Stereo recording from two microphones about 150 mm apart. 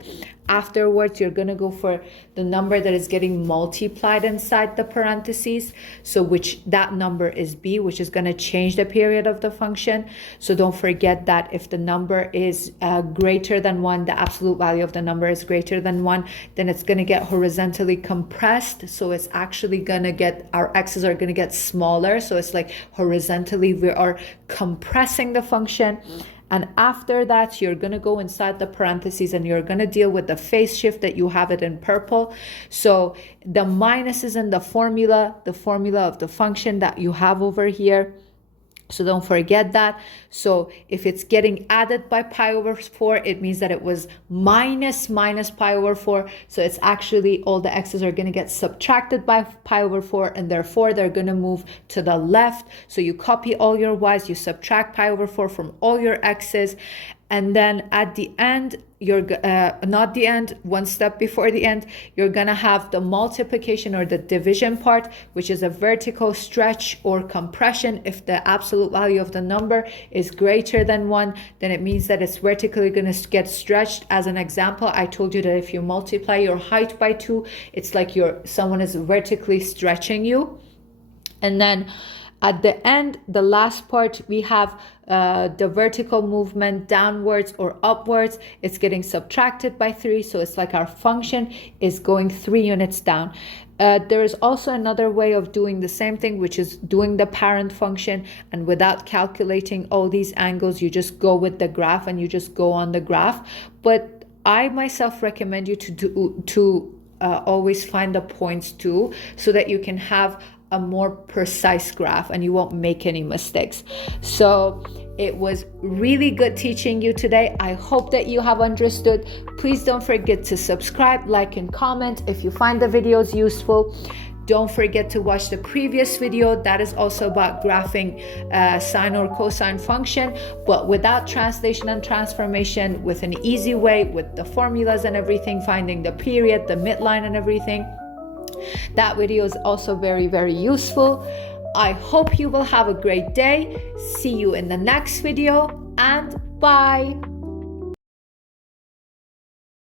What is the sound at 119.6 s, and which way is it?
A woman's voice, 45° left (ahead or behind).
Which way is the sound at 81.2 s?
40° left (ahead or behind).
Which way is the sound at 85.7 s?
45° left (ahead or behind).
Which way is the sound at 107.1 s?
50° left (ahead or behind).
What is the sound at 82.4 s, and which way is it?
A woman's voice, 35° left (ahead or behind).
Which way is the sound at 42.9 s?
50° left (ahead or behind).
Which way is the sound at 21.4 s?
50° left (ahead or behind).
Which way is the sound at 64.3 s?
50° left (ahead or behind).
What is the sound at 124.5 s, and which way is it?
A woman's voice, 50° left (ahead or behind).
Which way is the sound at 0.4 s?
45° left (ahead or behind).